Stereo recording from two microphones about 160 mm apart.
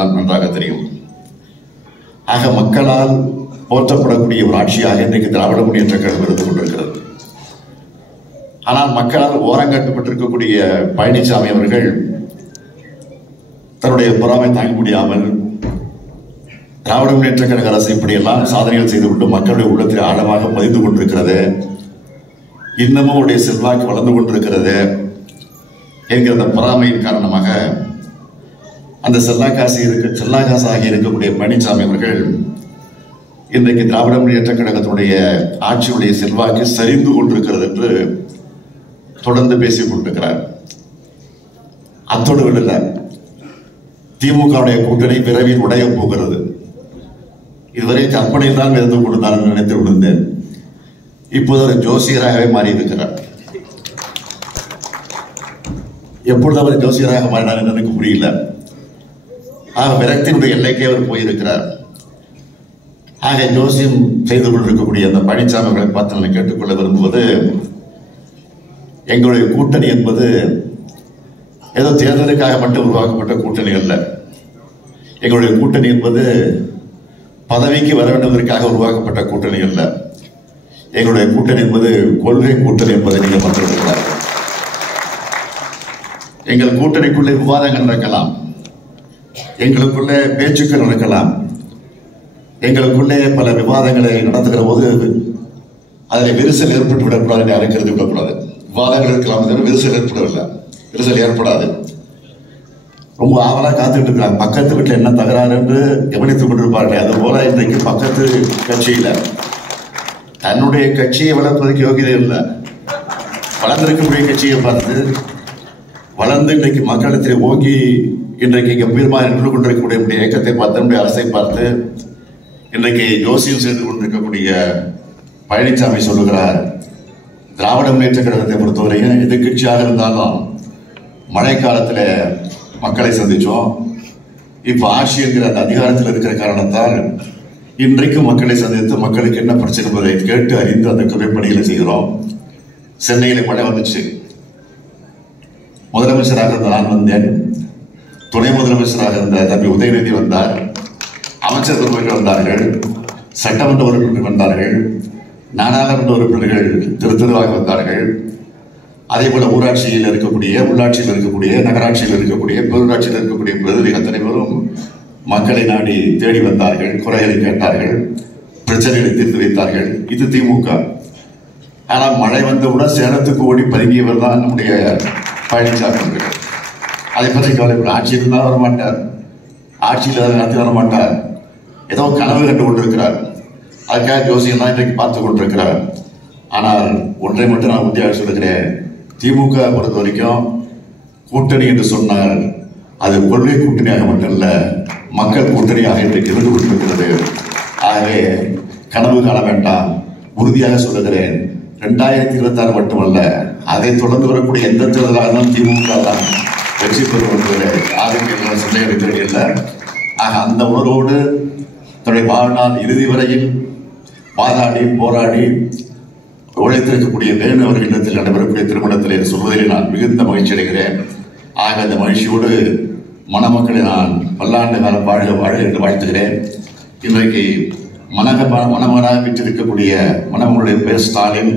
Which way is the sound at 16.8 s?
10° right (ahead or behind).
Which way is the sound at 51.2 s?
10° right (ahead or behind).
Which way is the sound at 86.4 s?
10° right (ahead or behind).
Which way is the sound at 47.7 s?
15° right (ahead or behind).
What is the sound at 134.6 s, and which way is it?
A man's voice, 10° left (ahead or behind).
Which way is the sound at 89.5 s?
15° right (ahead or behind).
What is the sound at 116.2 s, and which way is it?
A man's voice, 10° right (ahead or behind).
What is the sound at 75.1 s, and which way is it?
A man's voice, 10° right (ahead or behind).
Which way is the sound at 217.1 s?
10° left (ahead or behind).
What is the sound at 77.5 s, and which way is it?
A man's voice, 10° right (ahead or behind).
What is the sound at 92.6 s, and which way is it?
A man's voice, 15° right (ahead or behind).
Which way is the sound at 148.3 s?
10° left (ahead or behind).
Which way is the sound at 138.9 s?
10° left (ahead or behind).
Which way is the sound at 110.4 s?
10° right (ahead or behind).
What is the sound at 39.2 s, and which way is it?
A man's voice, 10° right (ahead or behind).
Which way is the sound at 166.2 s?
10° left (ahead or behind).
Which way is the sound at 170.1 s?
10° left (ahead or behind).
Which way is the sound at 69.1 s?
10° right (ahead or behind).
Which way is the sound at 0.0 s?
10° right (ahead or behind).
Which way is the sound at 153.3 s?
10° left (ahead or behind).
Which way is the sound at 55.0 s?
90° right.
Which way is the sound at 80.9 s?
10° right (ahead or behind).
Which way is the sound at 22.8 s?
10° right (ahead or behind).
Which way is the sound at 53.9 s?
80° right.